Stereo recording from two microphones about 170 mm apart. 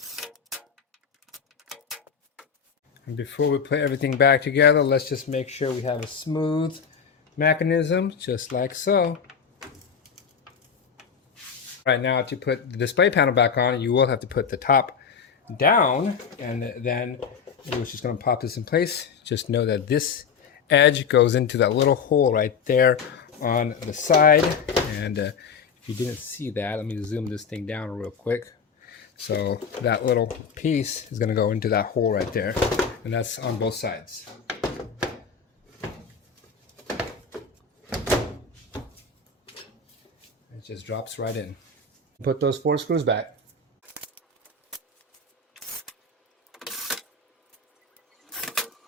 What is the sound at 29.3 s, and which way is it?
Speech, 75° left (ahead or behind).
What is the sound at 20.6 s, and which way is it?
Speech, 90° left.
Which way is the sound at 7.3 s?
70° left (ahead or behind).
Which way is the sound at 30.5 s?
45° left (ahead or behind).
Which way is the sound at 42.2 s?
85° right.